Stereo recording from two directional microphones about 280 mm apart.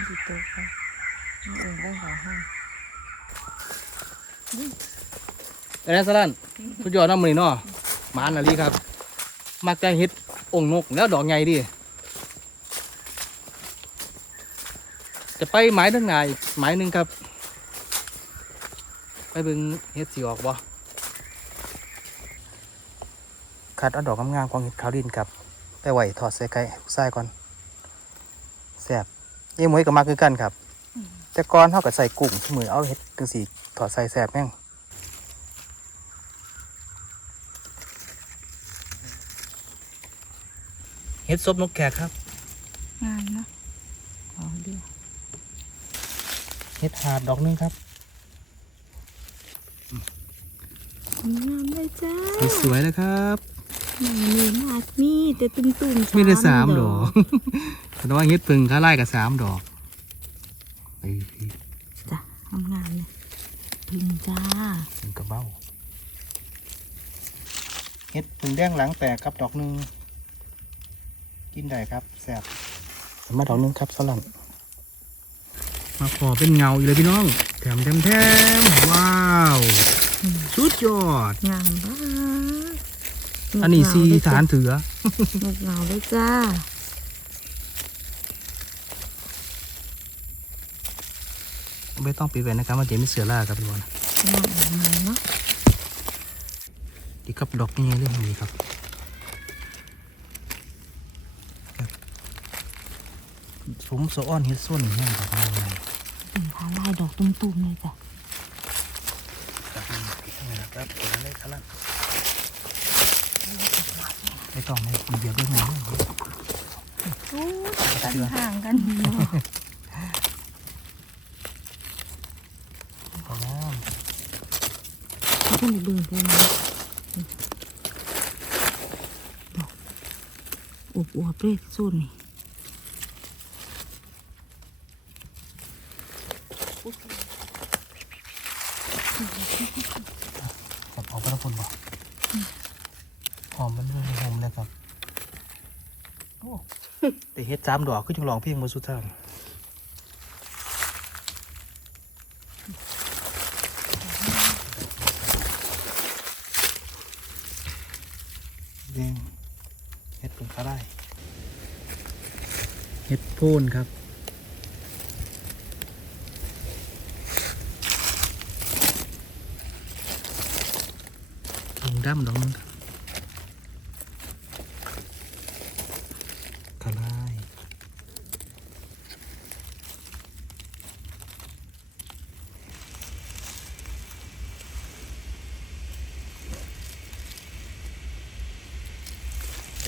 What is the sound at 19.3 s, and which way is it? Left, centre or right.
Speech, centre.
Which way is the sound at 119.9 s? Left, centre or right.
Centre.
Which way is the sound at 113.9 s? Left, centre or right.
Centre.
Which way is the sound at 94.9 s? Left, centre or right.
Centre.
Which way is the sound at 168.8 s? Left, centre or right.
Centre.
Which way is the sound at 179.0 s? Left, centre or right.
Right.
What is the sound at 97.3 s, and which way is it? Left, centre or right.
Speech, centre.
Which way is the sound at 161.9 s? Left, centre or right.
Right.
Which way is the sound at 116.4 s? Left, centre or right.
Centre.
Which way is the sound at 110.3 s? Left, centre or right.
Right.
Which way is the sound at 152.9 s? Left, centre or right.
Centre.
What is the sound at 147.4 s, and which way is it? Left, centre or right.
Speech, centre.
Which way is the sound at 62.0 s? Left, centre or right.
Centre.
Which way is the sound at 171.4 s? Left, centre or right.
Centre.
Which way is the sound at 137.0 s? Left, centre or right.
Centre.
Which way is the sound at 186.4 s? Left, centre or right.
Centre.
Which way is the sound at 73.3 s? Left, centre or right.
Centre.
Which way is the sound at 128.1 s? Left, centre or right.
Centre.